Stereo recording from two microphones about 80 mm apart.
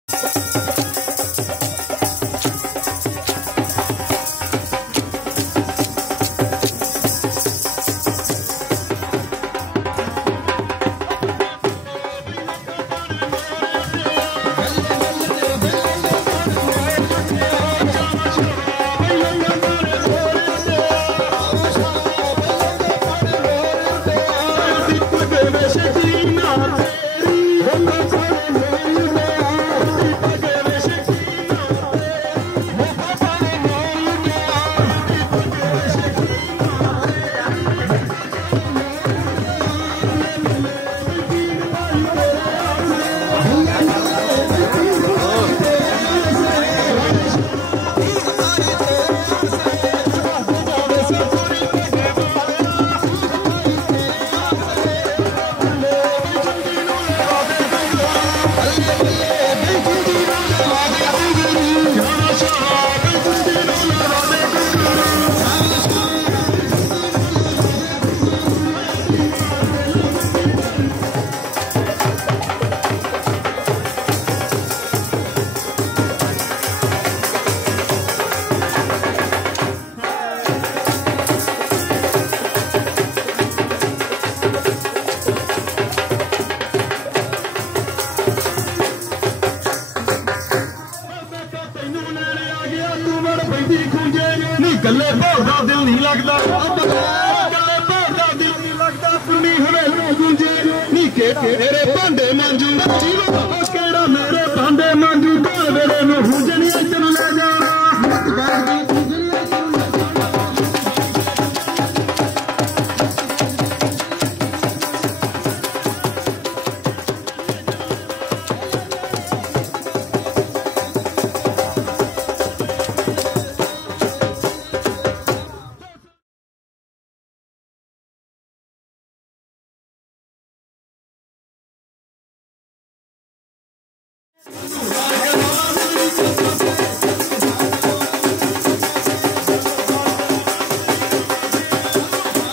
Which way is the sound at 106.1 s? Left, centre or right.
Right.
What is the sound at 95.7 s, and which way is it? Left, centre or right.
Speech, left.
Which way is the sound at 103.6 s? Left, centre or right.
Left.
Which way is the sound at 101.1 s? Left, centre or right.
Left.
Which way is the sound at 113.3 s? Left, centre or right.
Centre.